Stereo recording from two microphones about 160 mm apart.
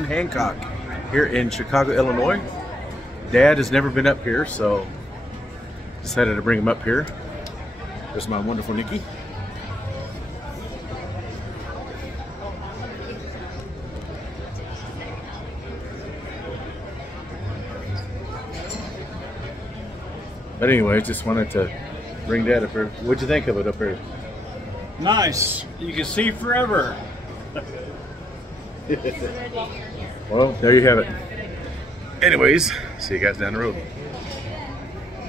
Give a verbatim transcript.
Hancock here in Chicago, Illinois. Dad has never been up here, so decided to bring him up here. There's my wonderful Nikki. But anyway, just wanted to bring Dad up here. What'd you think of it up here? Nice. You can see forever. Well, there you have it. Anyways, see you guys down the road.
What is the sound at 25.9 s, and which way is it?
Speech, 5° left (ahead or behind).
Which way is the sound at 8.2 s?
40° left (ahead or behind).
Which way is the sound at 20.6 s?
15° left (ahead or behind).